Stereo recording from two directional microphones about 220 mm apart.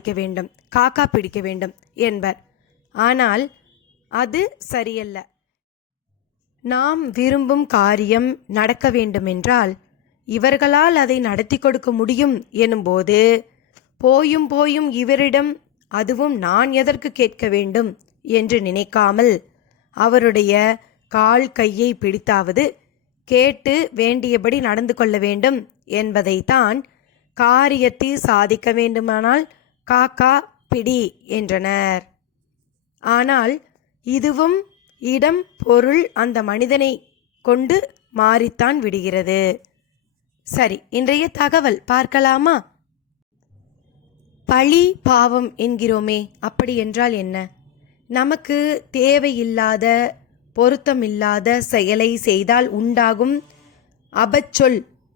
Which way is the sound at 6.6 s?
50° left (ahead or behind).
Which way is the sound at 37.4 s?
45° left (ahead or behind).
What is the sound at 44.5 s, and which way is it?
A woman's voice, 45° left (ahead or behind).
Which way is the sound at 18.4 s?
45° left (ahead or behind).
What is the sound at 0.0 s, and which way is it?
Speech, 50° left (ahead or behind).